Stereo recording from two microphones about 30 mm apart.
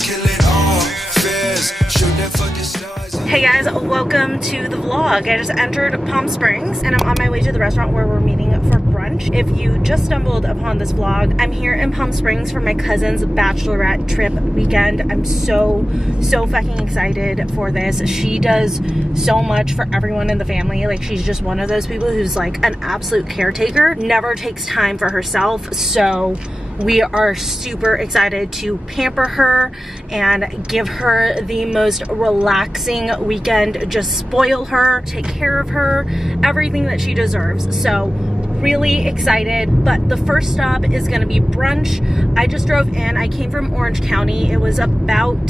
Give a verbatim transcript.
Hey guys, welcome to the vlog. I just entered Palm Springs and I'm on my way to the restaurant where we're meeting for brunch. If you just stumbled upon this vlog, I'm here in Palm Springs for my cousin's bachelorette trip weekend. I'm so, so fucking excited for this. She does so much for everyone in the family. Like, she's just one of those people who's like an absolute caretaker, never takes time for herself. So we are super excited to pamper her and give her the most relaxing weekend, just spoil her, take care of her, everything that she deserves. So really excited. But the first stop is gonna be brunch. I just drove in, I came from Orange County. It was about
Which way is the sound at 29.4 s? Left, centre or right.
Right.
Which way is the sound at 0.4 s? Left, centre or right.
Centre.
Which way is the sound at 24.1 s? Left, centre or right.
Centre.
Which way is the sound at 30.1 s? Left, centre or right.
Centre.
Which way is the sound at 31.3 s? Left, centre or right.
Centre.